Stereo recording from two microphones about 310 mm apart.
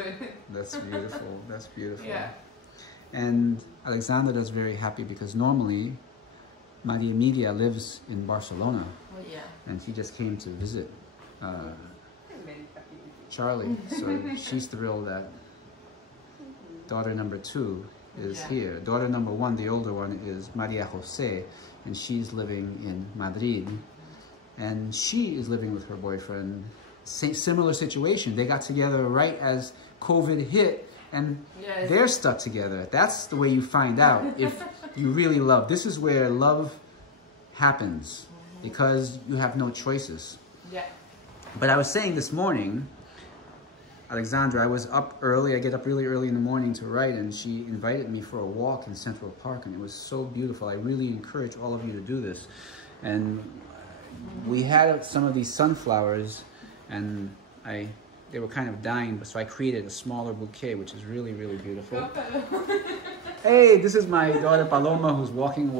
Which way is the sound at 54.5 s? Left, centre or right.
Centre.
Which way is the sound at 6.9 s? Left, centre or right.
Centre.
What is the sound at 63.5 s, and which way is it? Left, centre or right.
Speech, centre.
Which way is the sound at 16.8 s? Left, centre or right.
Centre.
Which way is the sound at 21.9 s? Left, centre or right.
Centre.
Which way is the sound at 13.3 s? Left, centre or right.
Centre.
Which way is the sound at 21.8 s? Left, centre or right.
Centre.